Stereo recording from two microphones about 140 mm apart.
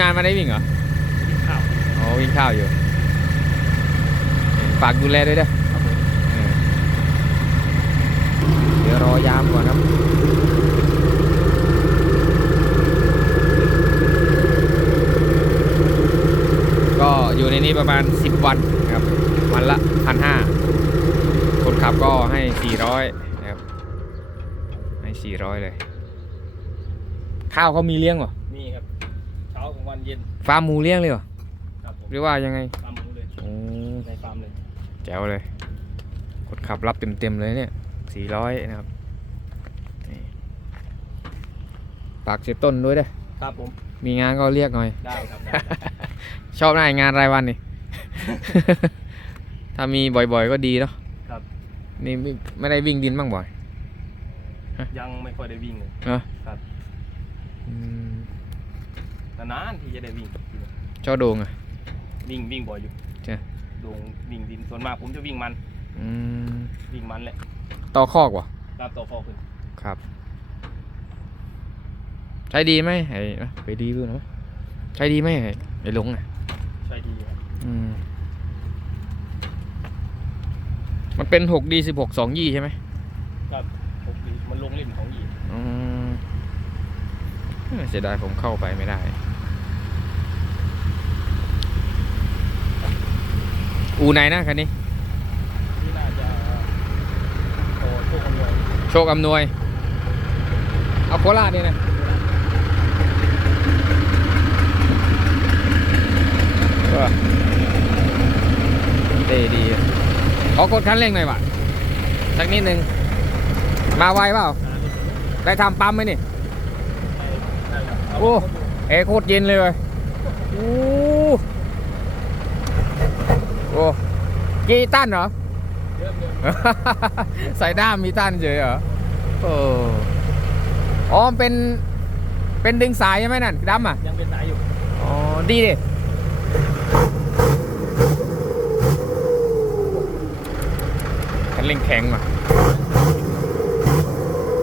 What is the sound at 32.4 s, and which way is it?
Speech, 25° right (ahead or behind).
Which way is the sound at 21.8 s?
5° left (ahead or behind).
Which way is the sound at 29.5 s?
45° right (ahead or behind).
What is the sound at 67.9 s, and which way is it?
Speech, 40° right (ahead or behind).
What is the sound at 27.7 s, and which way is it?
Speech, 40° right (ahead or behind).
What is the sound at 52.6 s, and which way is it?
Speech, 30° right (ahead or behind).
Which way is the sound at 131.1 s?
20° left (ahead or behind).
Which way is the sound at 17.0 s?
10° left (ahead or behind).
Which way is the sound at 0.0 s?
5° left (ahead or behind).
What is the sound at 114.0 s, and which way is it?
Speech, 10° left (ahead or behind).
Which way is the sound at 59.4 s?
5° right (ahead or behind).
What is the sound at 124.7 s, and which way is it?
Speech, 15° left (ahead or behind).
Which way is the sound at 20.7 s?
15° right (ahead or behind).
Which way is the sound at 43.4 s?
30° left (ahead or behind).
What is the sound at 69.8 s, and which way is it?
Speech, 15° right (ahead or behind).